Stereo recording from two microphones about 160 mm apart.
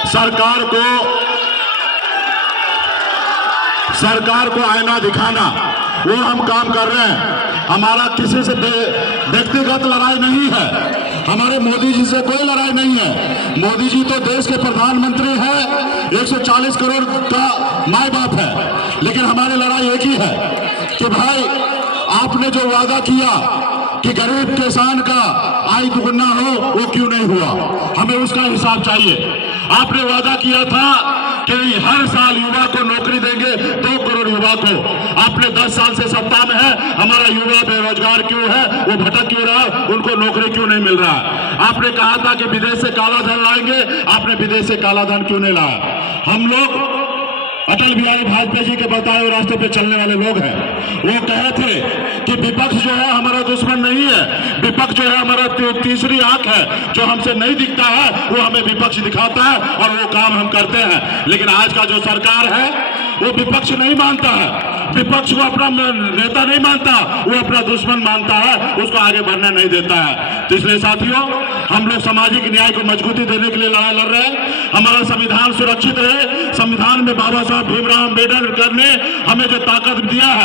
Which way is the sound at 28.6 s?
15° right (ahead or behind).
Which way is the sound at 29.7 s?
15° left (ahead or behind).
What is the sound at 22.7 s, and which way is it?
A man's voice, 35° left (ahead or behind).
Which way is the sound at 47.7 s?
50° left (ahead or behind).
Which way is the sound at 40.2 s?
20° left (ahead or behind).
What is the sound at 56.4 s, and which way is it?
A man's voice, 20° left (ahead or behind).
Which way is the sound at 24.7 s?
35° left (ahead or behind).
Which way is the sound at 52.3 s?
30° left (ahead or behind).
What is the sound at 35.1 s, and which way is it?
A man's voice, 25° left (ahead or behind).